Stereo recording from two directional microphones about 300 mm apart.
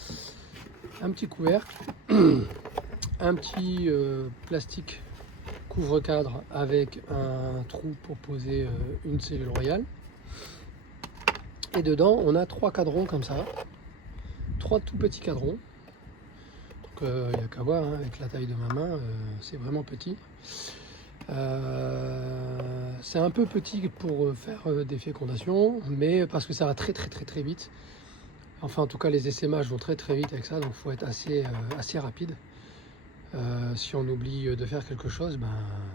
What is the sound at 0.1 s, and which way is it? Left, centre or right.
Vehicle, centre.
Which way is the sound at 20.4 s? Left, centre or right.
Centre.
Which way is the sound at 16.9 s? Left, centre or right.
Centre.